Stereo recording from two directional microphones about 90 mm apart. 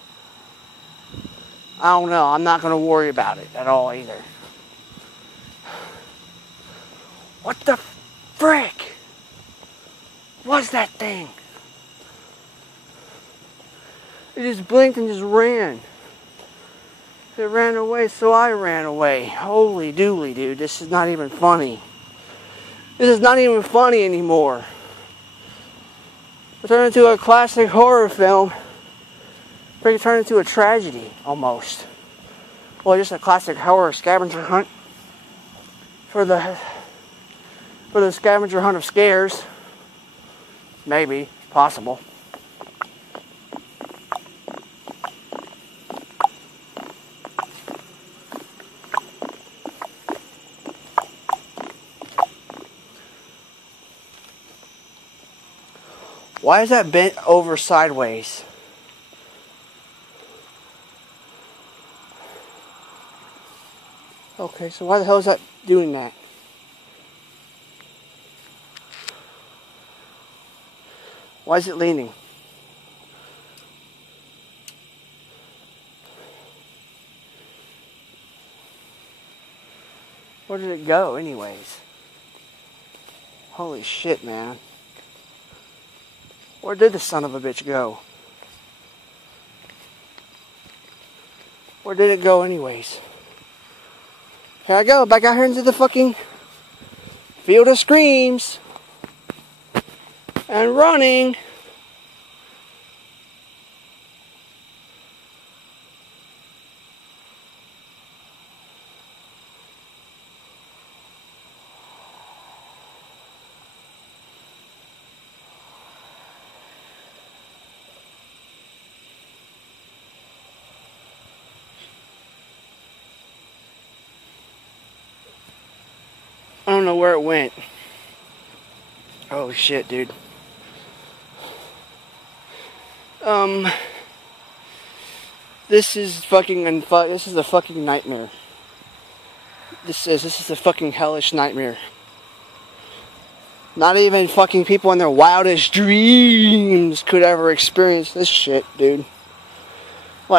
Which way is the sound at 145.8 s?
50° left (ahead or behind).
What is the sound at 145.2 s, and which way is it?
Speech, 65° left (ahead or behind).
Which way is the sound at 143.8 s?
70° left (ahead or behind).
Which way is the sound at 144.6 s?
50° left (ahead or behind).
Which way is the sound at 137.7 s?
70° left (ahead or behind).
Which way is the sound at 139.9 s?
90° left.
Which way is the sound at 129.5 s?
30° left (ahead or behind).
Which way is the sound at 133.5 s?
55° left (ahead or behind).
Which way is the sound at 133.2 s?
40° left (ahead or behind).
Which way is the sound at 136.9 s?
75° left (ahead or behind).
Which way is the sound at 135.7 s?
60° left (ahead or behind).